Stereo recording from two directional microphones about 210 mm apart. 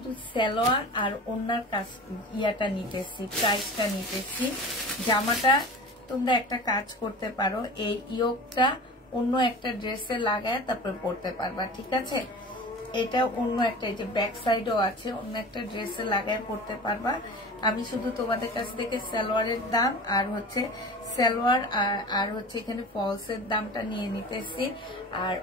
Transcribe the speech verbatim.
সালোয়ার আর ওন্নার কাজ ইয়াটা নিতেছি, প্রাইসটা নিতেছি। জামাটা তোমরা একটা কাজ করতে পারো, এই ইয়োগটা অন্য একটা ড্রেসে লাগায় তারপর পরতে পারবা, ঠিক আছে। এটা অন্য একটা, এই যে ব্যাক সাইডও আছে, অন্য একটা ড্রেসে লাগায় পরতে পারবা। আমি শুধু তোমাদের কাছ থেকে সালোয়ারের দাম আর হচ্ছে সালোয়ার আর হচ্ছে এখানে ফলসের দামটা নিয়ে নিতেছি। আর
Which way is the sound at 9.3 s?
20° left (ahead or behind).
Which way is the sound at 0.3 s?
25° left (ahead or behind).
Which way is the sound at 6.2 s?
20° left (ahead or behind).